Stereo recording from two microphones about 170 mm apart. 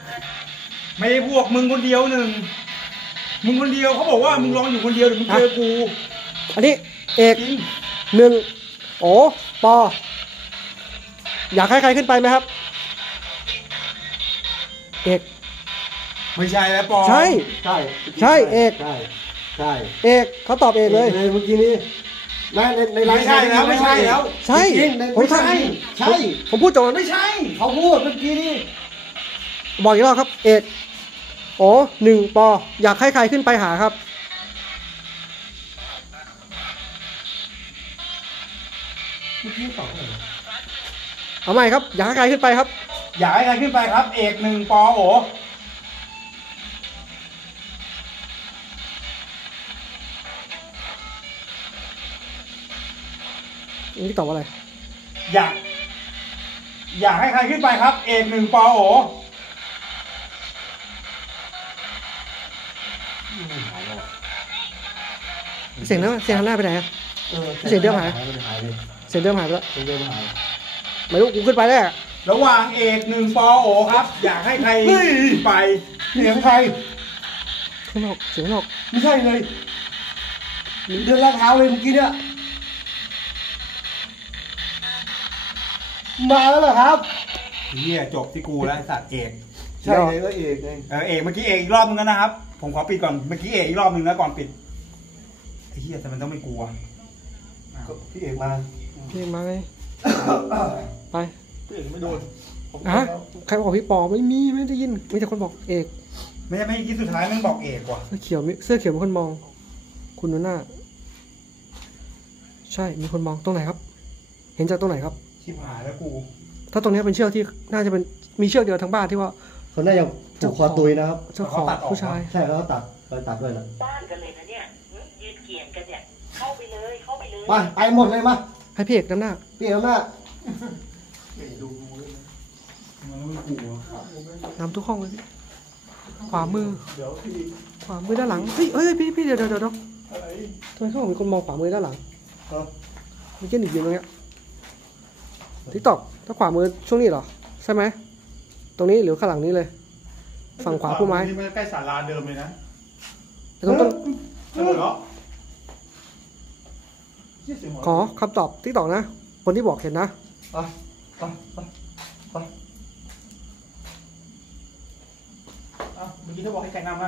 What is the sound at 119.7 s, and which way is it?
Speech, 70° right (ahead or behind).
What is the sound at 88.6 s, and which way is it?
Speech, 25° left (ahead or behind).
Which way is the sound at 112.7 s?
20° right (ahead or behind).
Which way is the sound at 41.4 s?
5° right (ahead or behind).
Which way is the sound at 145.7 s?
10° right (ahead or behind).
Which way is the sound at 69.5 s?
20° left (ahead or behind).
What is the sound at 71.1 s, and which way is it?
Speech, 5° right (ahead or behind).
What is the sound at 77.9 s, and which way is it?
Speech, 10° right (ahead or behind).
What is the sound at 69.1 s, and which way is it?
Speech, 5° right (ahead or behind).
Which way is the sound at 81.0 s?
75° left (ahead or behind).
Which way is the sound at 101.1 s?
5° right (ahead or behind).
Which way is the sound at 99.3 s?
5° left (ahead or behind).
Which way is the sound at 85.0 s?
70° left (ahead or behind).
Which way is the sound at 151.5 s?
10° left (ahead or behind).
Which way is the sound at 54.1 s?
5° right (ahead or behind).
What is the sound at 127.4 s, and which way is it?
Cricket, 30° right (ahead or behind).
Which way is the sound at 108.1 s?
15° right (ahead or behind).